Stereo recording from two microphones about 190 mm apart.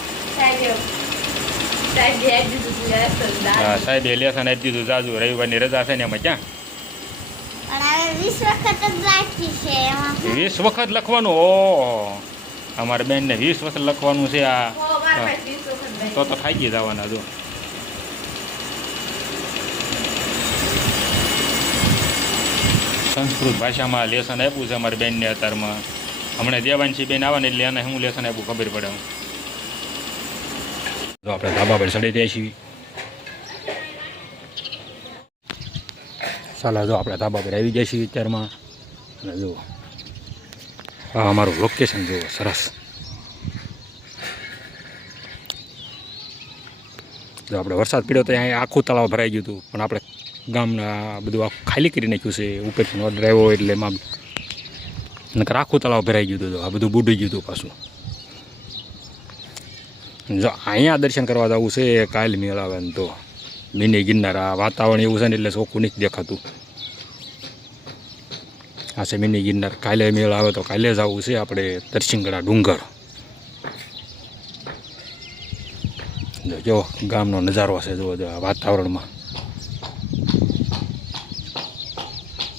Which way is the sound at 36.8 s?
Centre (ahead or behind).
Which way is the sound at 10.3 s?
15° right (ahead or behind).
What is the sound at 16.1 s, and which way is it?
Speech, 15° left (ahead or behind).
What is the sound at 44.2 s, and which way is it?
Horse, 55° left (ahead or behind).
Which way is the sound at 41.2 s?
10° right (ahead or behind).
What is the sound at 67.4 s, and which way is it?
Train, 60° left (ahead or behind).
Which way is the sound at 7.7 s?
15° right (ahead or behind).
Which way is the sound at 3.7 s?
Centre (ahead or behind).